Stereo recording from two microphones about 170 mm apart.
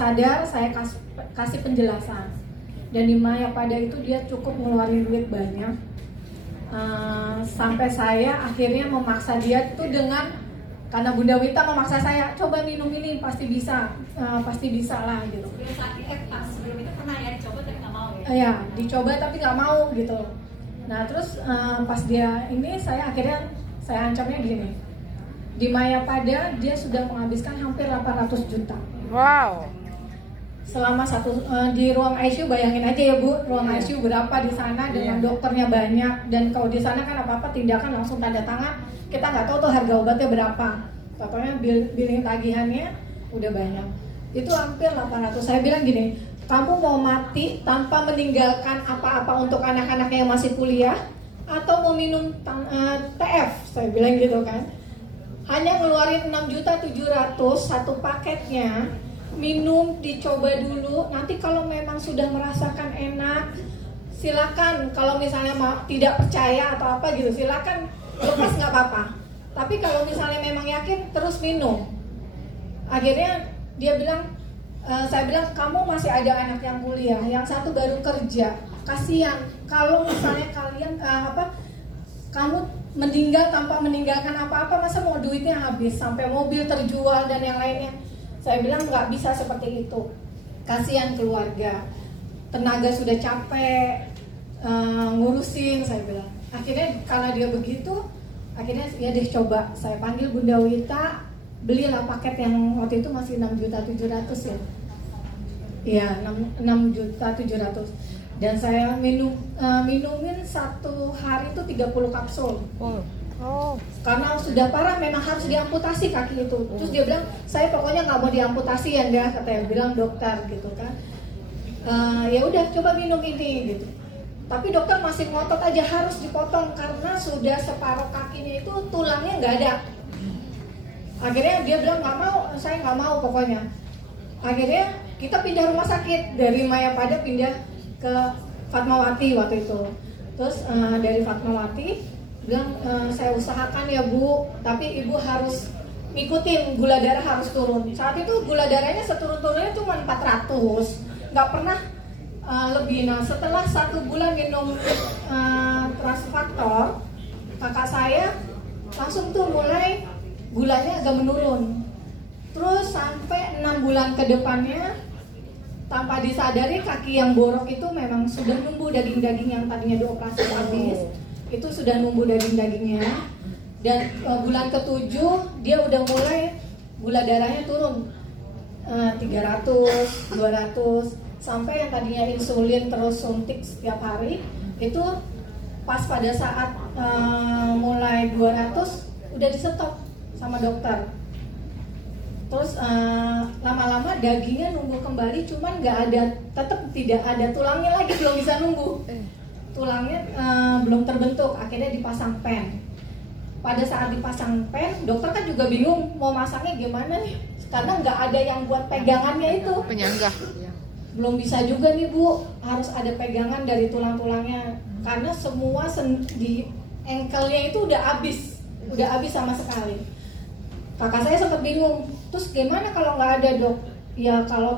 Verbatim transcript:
sadar saya kasih, kasih penjelasan. Dan di Mayapada itu dia cukup ngeluarin duit banyak. Uh, sampai saya akhirnya memaksa dia itu dengan, karena Bunda Wita memaksa saya, coba minum ini pasti bisa, uh, pasti bisa lah gitu. Sebelum sakit, eh pas sebelum itu pernah ya dicoba tapi nggak mau ya? Iya, uh, dicoba tapi nggak mau gitu. Nah terus uh, pas dia ini saya akhirnya saya ancamnya gini, di Mayapada dia sudah menghabiskan hampir delapan ratus juta. Wow. Selama satu uh, di ruang I C U, bayangin aja ya Bu, ruang yeah. I C U berapa di sana dengan yeah. dokternya banyak, dan kalau di sana kan apa-apa tindakan langsung tanda tangan, kita nggak tahu tuh harga obatnya berapa, pokoknya bill, billing tagihannya udah banyak, itu hampir delapan ratus. Saya bilang gini, kamu mau mati tanpa meninggalkan apa-apa untuk anak-anaknya yang masih kuliah, atau mau minum uh, T F, saya bilang gitu kan, hanya ngeluarin enam juta tujuh ratus satu paketnya. Minum, dicoba dulu, nanti kalau memang sudah merasakan enak silakan, kalau misalnya mau tidak percaya atau apa gitu silakan lepas, nggak apa-apa, tapi kalau misalnya memang yakin terus minum. Akhirnya dia bilang, e, saya bilang kamu masih ada anak yang kuliah, yang satu baru kerja, kasihan kalau misalnya kalian uh, apa kamu meninggal tanpa meninggalkan apa-apa, masa mau duitnya habis sampai mobil terjual dan yang lainnya. Saya bilang nggak bisa seperti itu, kasihan keluarga, tenaga sudah capek uh, ngurusin, saya bilang. Akhirnya karena dia begitu, akhirnya ya deh coba, saya panggil Bunda Wita, belilah paket yang waktu itu masih enam juta tujuh ratus ya, iya enam juta tujuh ratus, dan saya minum uh, minumin satu hari itu tiga puluh kapsul. Oh. Oh. Karena sudah parah, memang harus diamputasi kaki itu. Terus dia bilang, saya pokoknya nggak mau diamputasi ya, dia katanya bilang dokter gitu kan. Uh, ya udah coba minum ini gitu. Tapi dokter masih ngotot aja harus dipotong karena sudah separuh kakinya itu tulangnya nggak ada. Akhirnya dia bilang nggak mau, saya nggak mau pokoknya. Akhirnya kita pindah rumah sakit, dari Mayapada pindah ke Fatmawati waktu itu. Terus uh, dari Fatmawati bilang, e, saya usahakan ya Bu, tapi Ibu harus ngikutin, gula darah harus turun. Saat itu gula darahnya seturun-turunnya cuma empat ratus, nggak pernah uh, lebih. Nah setelah satu bulan minum uh, Transfaktor, kakak saya langsung tuh mulai gulanya agak menurun. Terus sampai enam bulan ke depannya, tanpa disadari kaki yang borok itu memang sudah numbuh daging-daging yang tadinya dioperasi habis. Itu sudah numbuh daging-dagingnya, dan uh, bulan ketujuh dia udah mulai gula darahnya turun uh, tiga ratus, dua ratus, sampai yang tadinya insulin terus suntik setiap hari itu pas pada saat uh, mulai dua ratus udah di stop sama dokter. Terus uh, lama-lama dagingnya numbuh kembali, cuman nggak ada, tetap tidak ada tulangnya lagi, belum bisa numbuh. Tulangnya uh, belum terbentuk, akhirnya dipasang pen. Pada saat dipasang pen, dokter kan juga bingung mau masangnya gimana nih, karena nggak ada yang buat pegangannya itu. Penyangga. Belum bisa juga nih Bu, harus ada pegangan dari tulang-tulangnya, karena semua sen- di ankle-nya itu udah habis, udah habis sama sekali. Kakak saya sempat bingung, terus gimana kalau nggak ada dok? Ya kalau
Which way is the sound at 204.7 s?
45° left (ahead or behind).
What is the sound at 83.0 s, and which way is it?
A woman's voice, 55° left (ahead or behind).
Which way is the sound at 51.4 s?
50° left (ahead or behind).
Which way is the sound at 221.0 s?
45° left (ahead or behind).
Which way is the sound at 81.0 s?
55° left (ahead or behind).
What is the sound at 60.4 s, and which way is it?
A woman's voice, 45° left (ahead or behind).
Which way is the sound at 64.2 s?
45° left (ahead or behind).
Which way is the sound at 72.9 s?
45° left (ahead or behind).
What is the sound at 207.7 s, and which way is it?
A woman's voice, 45° left (ahead or behind).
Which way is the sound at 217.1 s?
45° left (ahead or behind).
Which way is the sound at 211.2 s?
40° left (ahead or behind).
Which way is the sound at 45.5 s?
50° left (ahead or behind).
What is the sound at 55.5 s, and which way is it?
A woman's voice, 45° left (ahead or behind).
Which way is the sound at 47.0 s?
55° left (ahead or behind).